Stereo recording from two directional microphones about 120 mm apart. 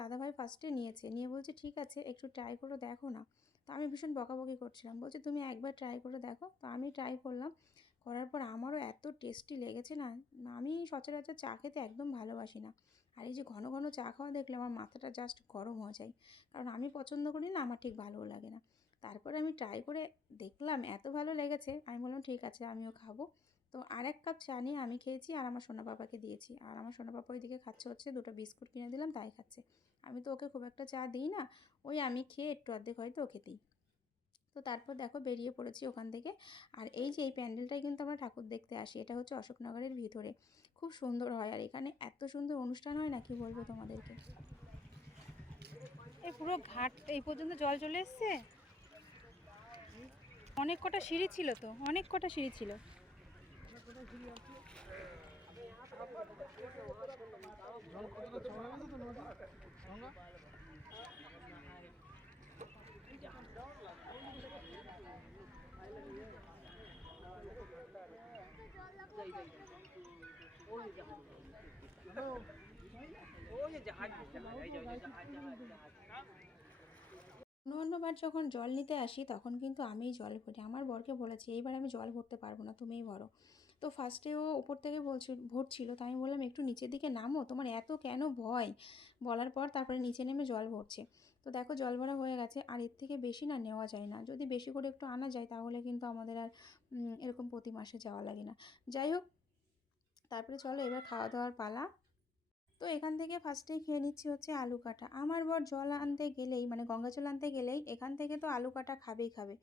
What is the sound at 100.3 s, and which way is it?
A woman's voice, 35° left (ahead or behind).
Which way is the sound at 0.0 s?
40° left (ahead or behind).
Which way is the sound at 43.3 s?
25° left (ahead or behind).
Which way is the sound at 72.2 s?
10° right (ahead or behind).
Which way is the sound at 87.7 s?
45° left (ahead or behind).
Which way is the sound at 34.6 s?
40° left (ahead or behind).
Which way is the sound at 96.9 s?
20° left (ahead or behind).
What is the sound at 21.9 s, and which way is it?
Speech, 35° left (ahead or behind).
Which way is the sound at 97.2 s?
35° left (ahead or behind).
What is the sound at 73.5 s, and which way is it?
Speech, centre (ahead or behind).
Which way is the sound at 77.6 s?
40° left (ahead or behind).